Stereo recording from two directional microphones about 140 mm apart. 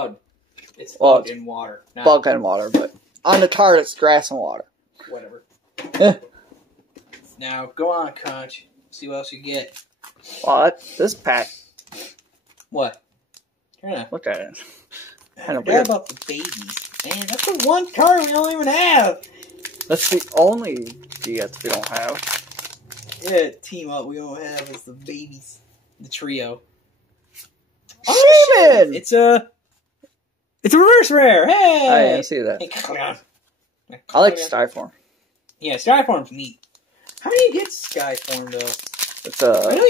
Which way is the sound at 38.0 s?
65° left (ahead or behind).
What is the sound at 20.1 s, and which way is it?
Speech, 15° right (ahead or behind).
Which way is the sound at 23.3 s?
60° left (ahead or behind).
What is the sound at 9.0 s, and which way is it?
Speech, 45° left (ahead or behind).